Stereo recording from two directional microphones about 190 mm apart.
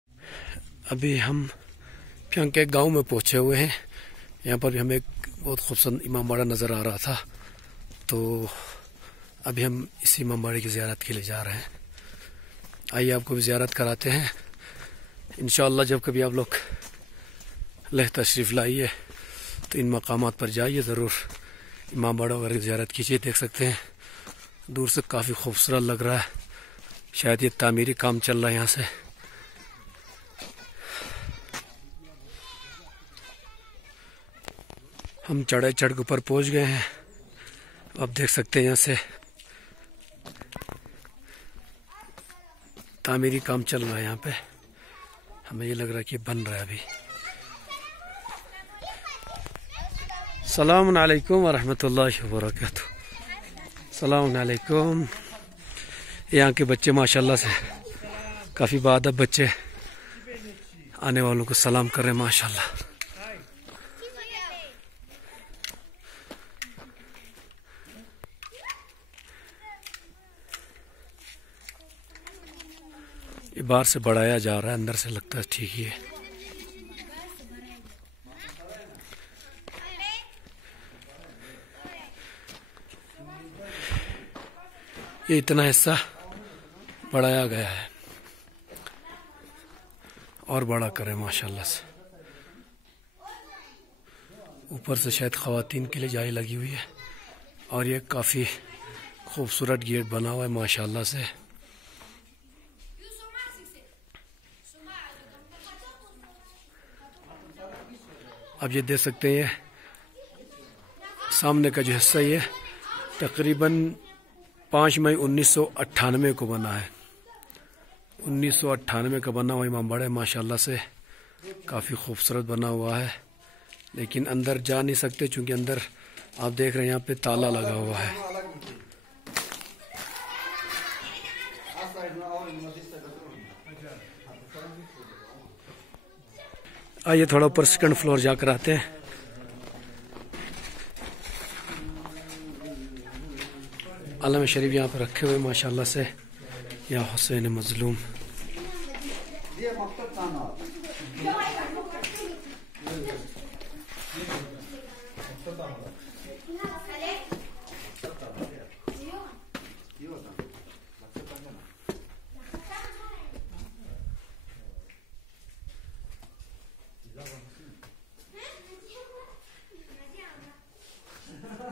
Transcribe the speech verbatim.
अभी हम प्यांके गांव में पहुंचे हुए हैं। यहाँ पर भी हमें एक बहुत खूबसूरत इमामबाड़ा नज़र आ रहा था, तो अभी हम इस इमामबाड़े की ज़ियारत के लिए जा रहे हैं। आइए आपको भी ज़ियारत कराते हैं। इंशाअल्लाह जब कभी आप लोग लेह तशरीफ़ लाइए तो इन मकामात पर जाइए, ज़रूर इमामबाड़ा वगैरह की ज़ियारत कीजिए। देख सकते हैं दूर से काफ़ी खूबसूरत लग रहा है, शायद ये तामीरी काम चल रहा है यहाँ से। हम चढ़ाई चढ़ के ऊपर पहुँच गए हैं। आप देख सकते हैं यहाँ से तामीरी काम चल रहा है। यहाँ पे हमें ये लग रहा है कि बन रहा है अभी। सलाम अलैकुम वरहमतुल्लाहि वबरकातुहू। सलाम अलैकुम। यहाँ के बच्चे माशाल्लाह से काफ़ी बाअदब बच्चे आने वालों को सलाम कर रहे हैं माशाल्लाह। ये बाहर से बढ़ाया जा रहा है, अंदर से लगता है ठीक ही है। ये इतना हिस्सा बढ़ाया गया है और बड़ा करे माशाल्लाह से। ऊपर से शायद ख़वातीन के लिए जाली लगी हुई है और ये काफ़ी खूबसूरत गेट बना हुआ है माशाल्लाह से। अब ये देख सकते हैं सामने का जो हिस्सा ये तकरीबन पाँच मई उन्नीस सौ अट्ठानवे को बना है। उन्नीस सौ अट्ठानवे का बना हुआ इमामबाड़ा माशाल्लाह से काफ़ी खूबसूरत बना हुआ है, लेकिन अंदर जा नहीं सकते क्योंकि अंदर आप देख रहे हैं यहाँ पे ताला लगा हुआ है। आइए थोड़ा ऊपर सेकंड फ्लोर जाकर आते हैं। अलम शरीफ यहाँ पर रखे हुए माशाल्लाह से, या हुसैन मजलूम।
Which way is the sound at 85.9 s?
5° left (ahead or behind).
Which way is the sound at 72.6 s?
30° right (ahead or behind).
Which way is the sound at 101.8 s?
Centre (ahead or behind).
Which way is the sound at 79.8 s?
60° right (ahead or behind).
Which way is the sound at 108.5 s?
Centre (ahead or behind).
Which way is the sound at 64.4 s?
60° right (ahead or behind).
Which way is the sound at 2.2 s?
5° right (ahead or behind).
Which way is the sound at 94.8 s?
5° left (ahead or behind).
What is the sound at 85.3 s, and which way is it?
Speech, centre (ahead or behind).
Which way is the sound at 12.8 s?
Centre (ahead or behind).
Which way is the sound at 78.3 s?
70° right (ahead or behind).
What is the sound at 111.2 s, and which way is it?
Speech, 5° right (ahead or behind).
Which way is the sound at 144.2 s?
5° right (ahead or behind).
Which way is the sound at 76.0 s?
60° right (ahead or behind).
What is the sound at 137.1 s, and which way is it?
Speech, 10° right (ahead or behind).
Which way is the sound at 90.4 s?
5° right (ahead or behind).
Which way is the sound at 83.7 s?
5° right (ahead or behind).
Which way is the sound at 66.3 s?
5° left (ahead or behind).